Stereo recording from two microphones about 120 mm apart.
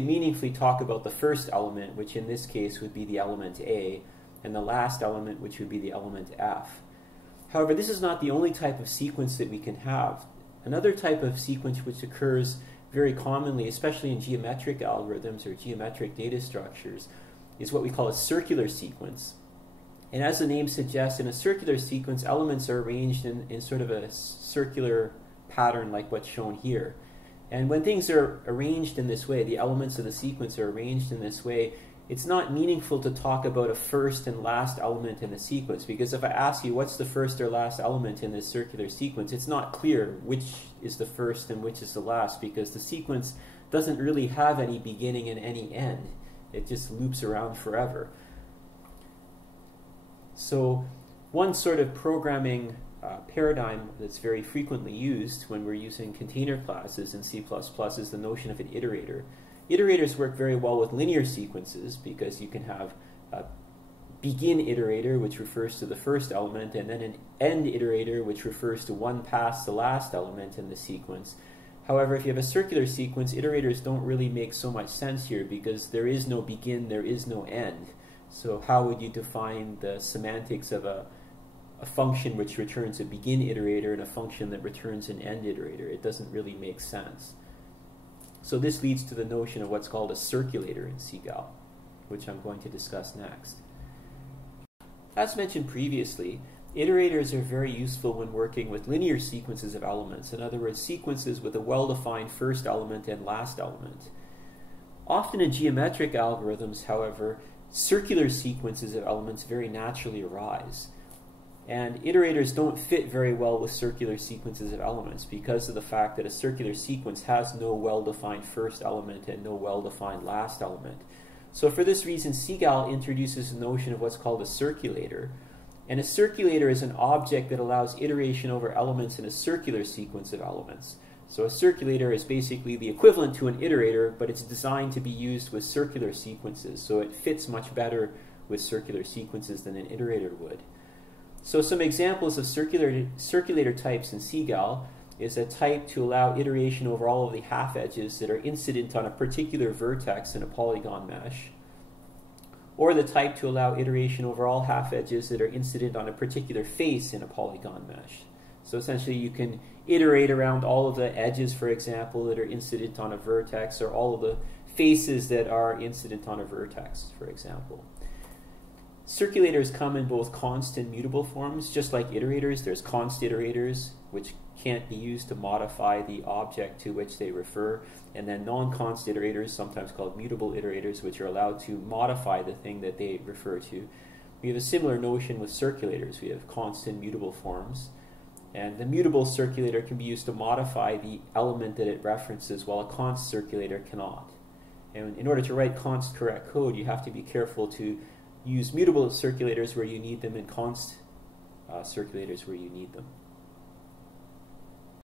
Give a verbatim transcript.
meaningfully talk about the first element, which in this case would be the element A, and the last element, which would be the element F. However, this is not the only type of sequence that we can have. Another type of sequence which occurs very commonly, especially in geometric algorithms or geometric data structures, is what we call a circular sequence. And as the name suggests, in a circular sequence, elements are arranged in, in sort of a circular pattern like what's shown here. And when things are arranged in this way, the elements of the sequence are arranged in this way, it's not meaningful to talk about a first and last element in the sequence, because if I ask you what's the first or last element in this circular sequence, it's not clear which is the first and which is the last, because the sequence doesn't really have any beginning and any end. It just loops around forever. So one sort of programming uh, paradigm that's very frequently used when we're using container classes in C plus plus is the notion of an iterator. Iterators work very well with linear sequences because you can have a begin iterator, which refers to the first element, and then an end iterator, which refers to one past the last element in the sequence. However, if you have a circular sequence, iterators don't really make so much sense here because there is no begin, there is no end. So how would you define the semantics of a, a function which returns a begin iterator and a function that returns an end iterator? It doesn't really make sense. So this leads to the notion of what's called a circulator in C gal, which I'm going to discuss next. As mentioned previously, iterators are very useful when working with linear sequences of elements. In other words, sequences with a well-defined first element and last element. Often in geometric algorithms, however, circular sequences of elements very naturally arise. And iterators don't fit very well with circular sequences of elements because of the fact that a circular sequence has no well-defined first element and no well-defined last element. So for this reason, C gal introduces the notion of what's called a circulator. And a circulator is an object that allows iteration over elements in a circular sequence of elements. So a circulator is basically the equivalent to an iterator, but it's designed to be used with circular sequences. So it fits much better with circular sequences than an iterator would. So some examples of circular, circulator types in C gal is a type to allow iteration over all of the half edges that are incident on a particular vertex in a polygon mesh, or the type to allow iteration over all half edges that are incident on a particular face in a polygon mesh. So essentially you can iterate around all of the edges, for example, that are incident on a vertex, or all of the faces that are incident on a vertex, for example. Circulators come in both const and mutable forms. Just like iterators, there's const iterators, which can't be used to modify the object to which they refer, and then non-const iterators, sometimes called mutable iterators, which are allowed to modify the thing that they refer to. We have a similar notion with circulators. We have const and mutable forms. And the mutable circulator can be used to modify the element that it references, while a const circulator cannot. And in order to write const correct code, you have to be careful to use mutable circulators where you need them and const uh, circulators where you need them.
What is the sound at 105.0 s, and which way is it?
Speech, 15° left (ahead or behind).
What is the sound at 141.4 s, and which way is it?
Speech, 15° left (ahead or behind).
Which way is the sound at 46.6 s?
15° left (ahead or behind).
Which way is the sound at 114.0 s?
15° left (ahead or behind).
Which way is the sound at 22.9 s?
15° left (ahead or behind).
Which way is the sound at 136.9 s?
15° left (ahead or behind).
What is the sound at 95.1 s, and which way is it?
Speech, 15° left (ahead or behind).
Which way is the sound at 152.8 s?
15° left (ahead or behind).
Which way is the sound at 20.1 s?
15° left (ahead or behind).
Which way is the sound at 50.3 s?
15° left (ahead or behind).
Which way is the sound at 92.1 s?
15° left (ahead or behind).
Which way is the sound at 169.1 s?
15° left (ahead or behind).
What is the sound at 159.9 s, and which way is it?
Speech, 15° left (ahead or behind).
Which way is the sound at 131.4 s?
15° left (ahead or behind).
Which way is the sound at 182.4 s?
15° left (ahead or behind).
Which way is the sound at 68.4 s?
15° left (ahead or behind).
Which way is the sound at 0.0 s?
15° left (ahead or behind).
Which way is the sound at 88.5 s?
15° left (ahead or behind).